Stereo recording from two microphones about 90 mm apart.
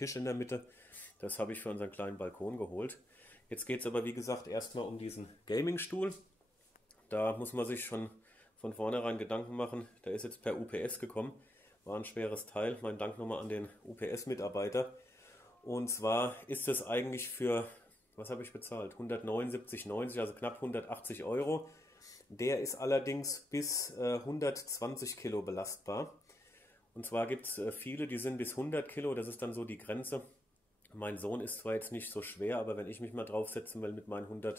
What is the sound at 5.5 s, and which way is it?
Speech, 40° left (ahead or behind).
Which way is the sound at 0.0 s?
35° left (ahead or behind).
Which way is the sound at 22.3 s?
35° left (ahead or behind).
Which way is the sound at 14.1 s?
35° left (ahead or behind).